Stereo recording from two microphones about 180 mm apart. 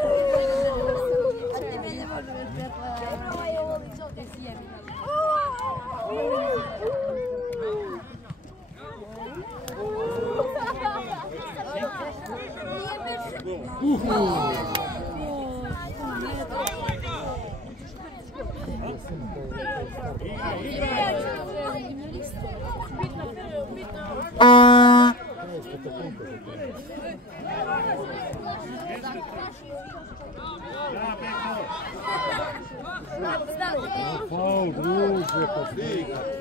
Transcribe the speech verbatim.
Faul, druže, pa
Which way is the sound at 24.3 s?
25° left (ahead or behind).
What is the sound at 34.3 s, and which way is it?
Speech, 60° left (ahead or behind).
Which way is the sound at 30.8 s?
60° left (ahead or behind).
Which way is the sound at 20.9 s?
10° left (ahead or behind).